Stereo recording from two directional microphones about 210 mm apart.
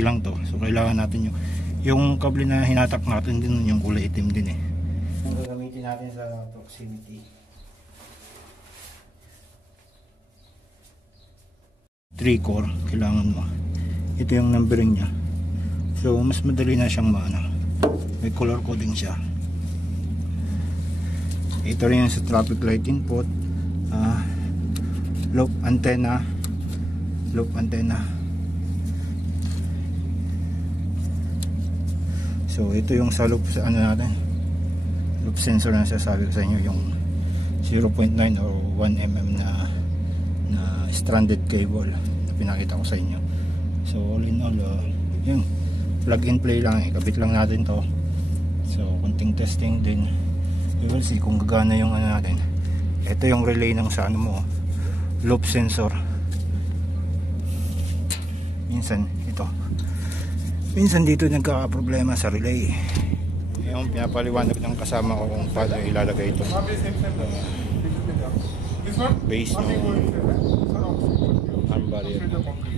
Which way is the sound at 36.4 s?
20° right (ahead or behind).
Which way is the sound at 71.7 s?
15° right (ahead or behind).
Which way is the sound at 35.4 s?
20° right (ahead or behind).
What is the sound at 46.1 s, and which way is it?
A man's voice, 20° right (ahead or behind).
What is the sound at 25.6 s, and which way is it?
Speech, centre (ahead or behind).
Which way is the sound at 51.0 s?
20° right (ahead or behind).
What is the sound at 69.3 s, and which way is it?
Speech, centre (ahead or behind).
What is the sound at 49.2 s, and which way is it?
A man's voice, 25° right (ahead or behind).